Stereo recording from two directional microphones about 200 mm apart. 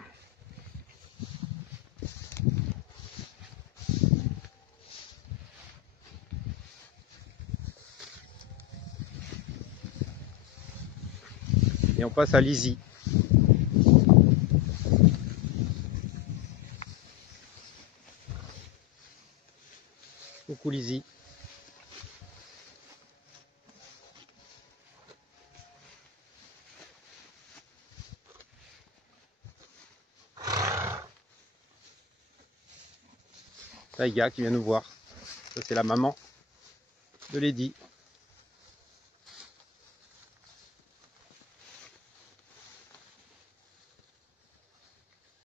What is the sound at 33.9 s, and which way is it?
Speech, centre (ahead or behind).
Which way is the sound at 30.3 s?
20° right (ahead or behind).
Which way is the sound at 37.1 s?
Centre (ahead or behind).